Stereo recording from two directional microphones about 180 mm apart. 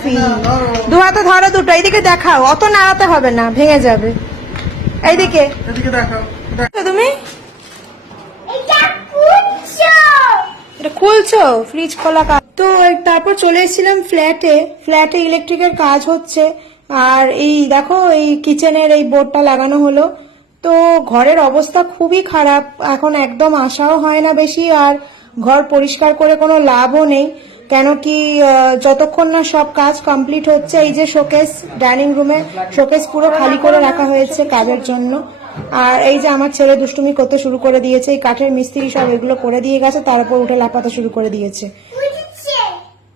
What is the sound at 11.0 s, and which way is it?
A woman's voice, centre (ahead or behind).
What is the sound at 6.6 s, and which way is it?
A woman's voice, centre (ahead or behind).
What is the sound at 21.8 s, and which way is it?
A woman's voice, 30° right (ahead or behind).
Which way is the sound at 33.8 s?
30° right (ahead or behind).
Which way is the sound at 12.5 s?
45° right (ahead or behind).